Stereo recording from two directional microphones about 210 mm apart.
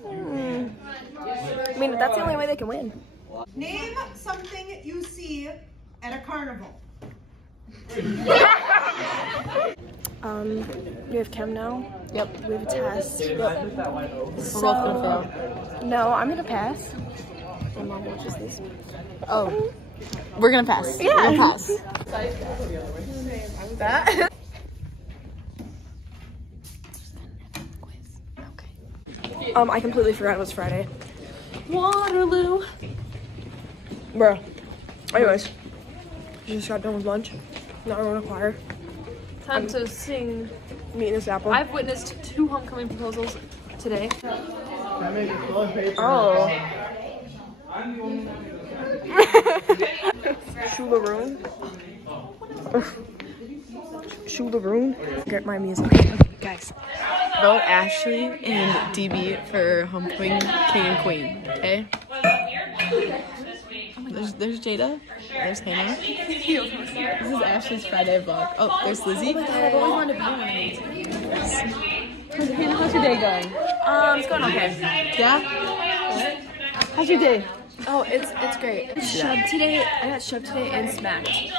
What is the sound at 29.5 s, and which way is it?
Speech, centre (ahead or behind).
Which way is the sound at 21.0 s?
Centre (ahead or behind).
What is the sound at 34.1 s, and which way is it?
Speech, centre (ahead or behind).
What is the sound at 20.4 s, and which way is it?
A woman's voice, 20° left (ahead or behind).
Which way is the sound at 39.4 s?
Centre (ahead or behind).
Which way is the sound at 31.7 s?
Centre (ahead or behind).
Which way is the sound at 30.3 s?
Centre (ahead or behind).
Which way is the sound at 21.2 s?
25° left (ahead or behind).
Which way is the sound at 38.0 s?
15° right (ahead or behind).